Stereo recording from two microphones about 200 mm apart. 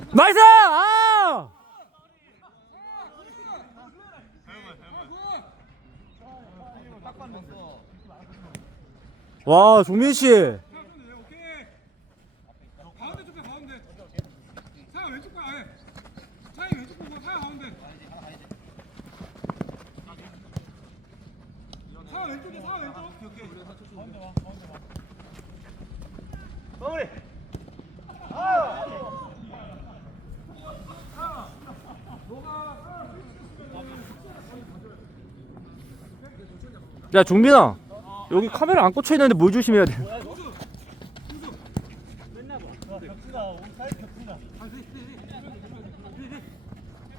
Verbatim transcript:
나이스! 아! 와, 종민 씨. 가운데 쪽 가운데. 사야 왼쪽 가. 예. 사야 왼쪽 보고 사야 가운데. 사야 왼쪽에 사야 왼쪽. 오케이 오케이. 가운데 와. 가운데 와. 마무리. 아! 야, 종민아. 여기 카메라 안 꽂혀 있는데 뭘 조심해야 돼?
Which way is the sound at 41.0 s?
25° left (ahead or behind).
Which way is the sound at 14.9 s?
60° left (ahead or behind).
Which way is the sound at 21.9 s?
35° left (ahead or behind).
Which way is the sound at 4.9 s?
60° left (ahead or behind).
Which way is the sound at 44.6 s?
15° left (ahead or behind).